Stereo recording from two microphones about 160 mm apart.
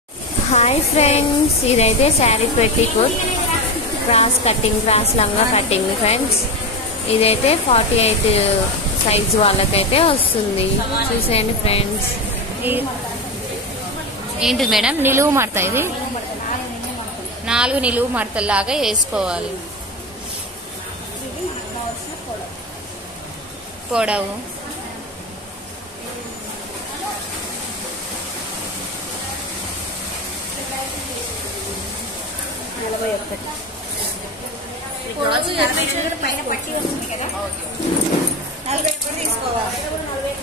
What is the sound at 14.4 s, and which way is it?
A woman's voice, centre (ahead or behind).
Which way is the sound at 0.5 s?
45° left (ahead or behind).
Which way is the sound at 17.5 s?
5° right (ahead or behind).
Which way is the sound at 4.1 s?
40° left (ahead or behind).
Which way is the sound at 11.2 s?
40° left (ahead or behind).